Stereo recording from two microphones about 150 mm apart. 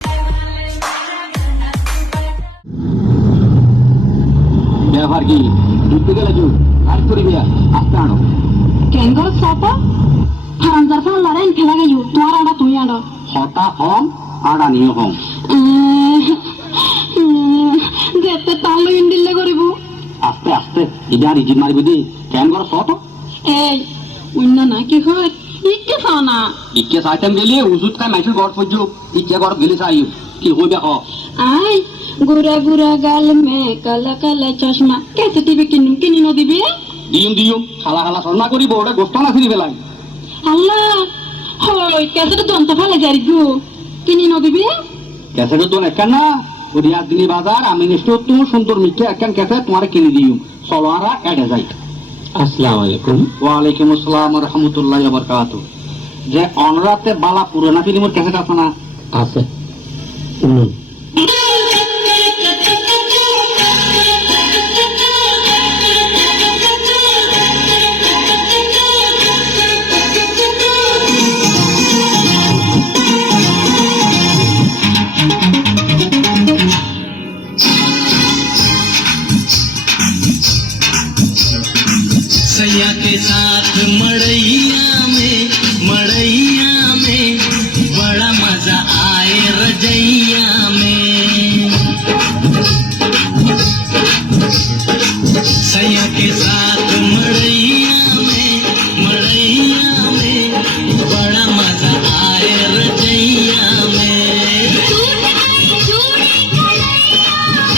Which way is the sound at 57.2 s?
10° right (ahead or behind).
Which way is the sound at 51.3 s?
10° right (ahead or behind).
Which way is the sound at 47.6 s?
50° right (ahead or behind).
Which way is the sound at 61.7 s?
55° right (ahead or behind).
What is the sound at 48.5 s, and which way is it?
A man's voice, 10° right (ahead or behind).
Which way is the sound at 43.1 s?
5° right (ahead or behind).